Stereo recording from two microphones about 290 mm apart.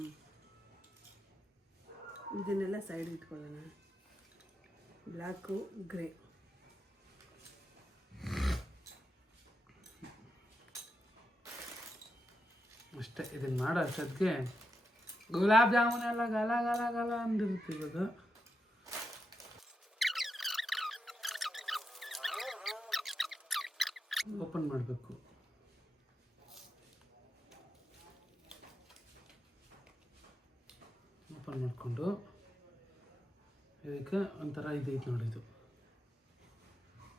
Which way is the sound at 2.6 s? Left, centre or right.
Centre.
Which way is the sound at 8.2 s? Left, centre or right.
Centre.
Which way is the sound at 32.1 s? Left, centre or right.
Centre.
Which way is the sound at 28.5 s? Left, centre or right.
Centre.